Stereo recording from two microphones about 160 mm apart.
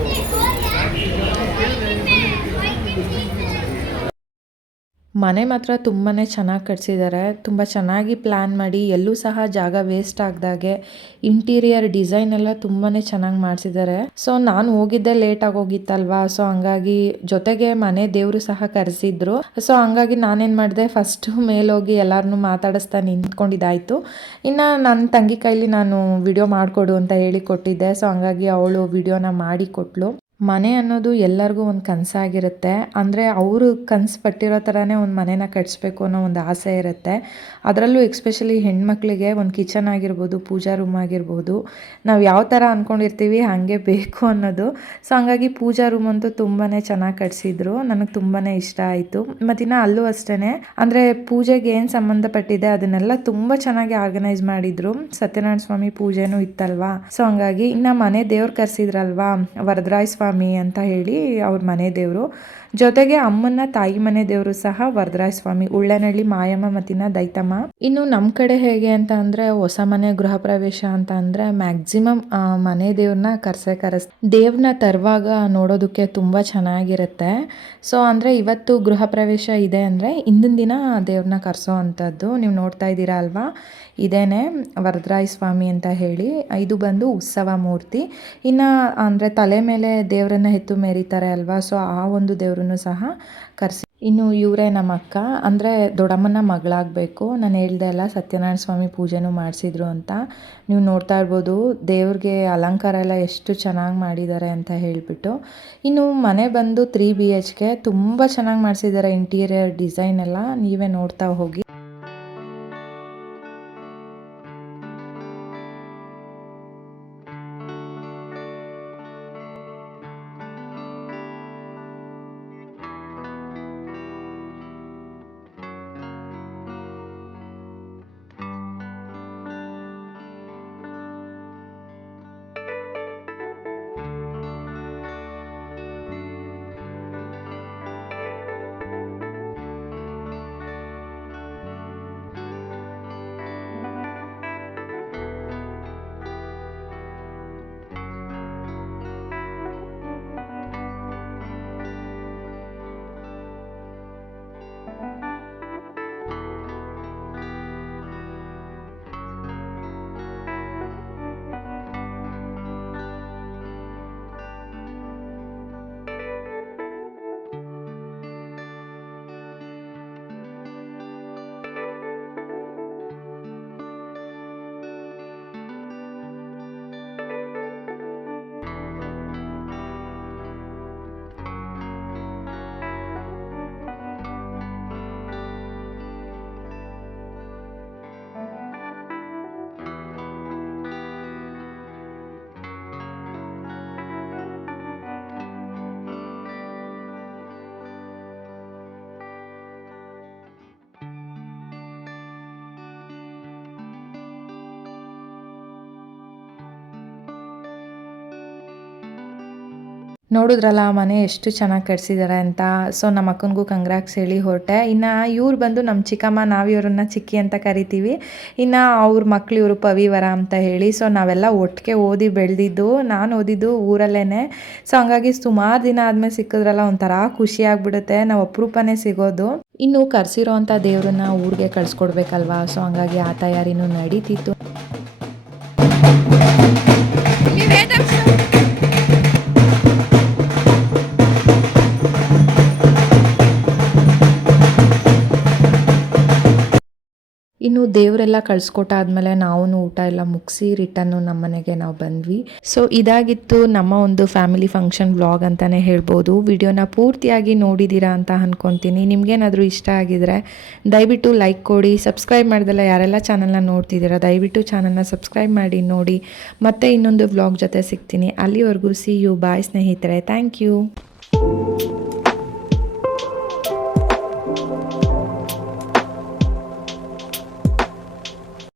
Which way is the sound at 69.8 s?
30° right (ahead or behind).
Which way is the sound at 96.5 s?
30° right (ahead or behind).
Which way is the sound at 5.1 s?
35° right (ahead or behind).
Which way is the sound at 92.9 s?
30° right (ahead or behind).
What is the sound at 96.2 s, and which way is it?
Speech, 15° right (ahead or behind).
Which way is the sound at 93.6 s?
25° right (ahead or behind).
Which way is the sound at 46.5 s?
20° right (ahead or behind).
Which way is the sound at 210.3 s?
25° right (ahead or behind).